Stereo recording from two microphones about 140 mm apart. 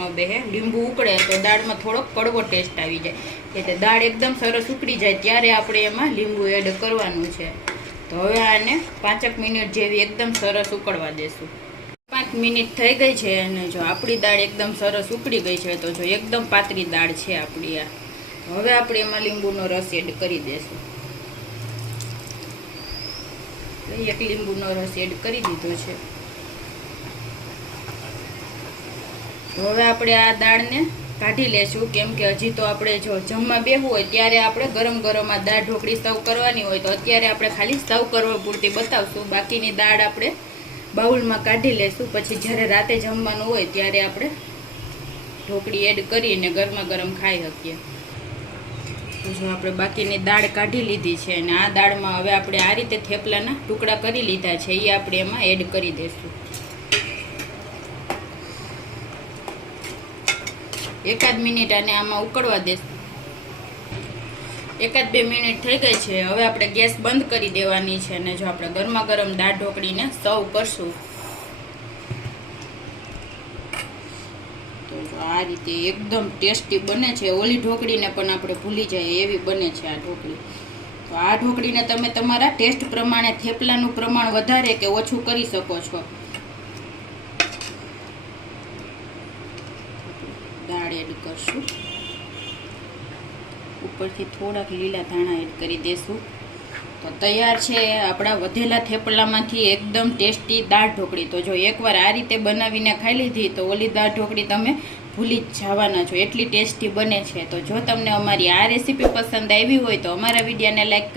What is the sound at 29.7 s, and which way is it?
Speech, 65° left (ahead or behind).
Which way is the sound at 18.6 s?
75° left (ahead or behind).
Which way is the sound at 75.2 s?
80° left.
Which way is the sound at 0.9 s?
55° left (ahead or behind).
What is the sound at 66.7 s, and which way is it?
A woman's voice, 50° left (ahead or behind).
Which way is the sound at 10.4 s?
50° left (ahead or behind).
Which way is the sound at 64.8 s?
55° left (ahead or behind).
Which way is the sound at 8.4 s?
60° left (ahead or behind).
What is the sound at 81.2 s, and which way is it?
A woman's voice, 80° left.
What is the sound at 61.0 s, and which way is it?
A woman's voice, 65° left (ahead or behind).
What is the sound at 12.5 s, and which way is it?
A woman's voice, 60° left (ahead or behind).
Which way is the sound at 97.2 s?
85° left.